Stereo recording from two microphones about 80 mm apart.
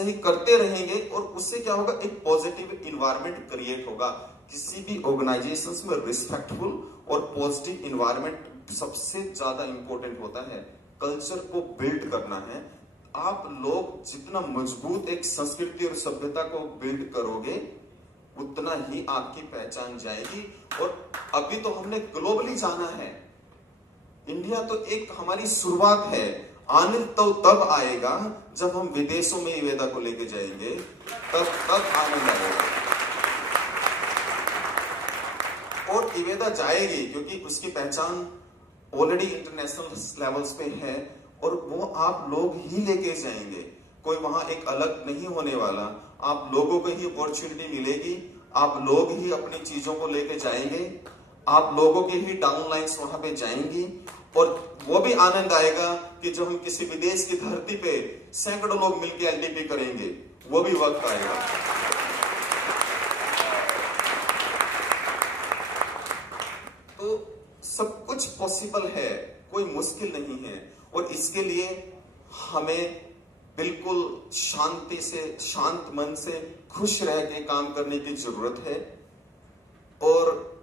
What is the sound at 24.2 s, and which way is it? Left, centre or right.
A man's voice, left.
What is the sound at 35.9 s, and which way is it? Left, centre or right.
A man's voice, left.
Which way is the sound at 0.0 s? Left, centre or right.
Left.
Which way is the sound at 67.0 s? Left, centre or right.
Left.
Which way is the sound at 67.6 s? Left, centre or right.
Left.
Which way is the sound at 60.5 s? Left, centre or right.
Left.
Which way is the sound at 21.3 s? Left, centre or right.
Left.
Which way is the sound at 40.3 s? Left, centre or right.
Left.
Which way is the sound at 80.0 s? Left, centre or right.
Left.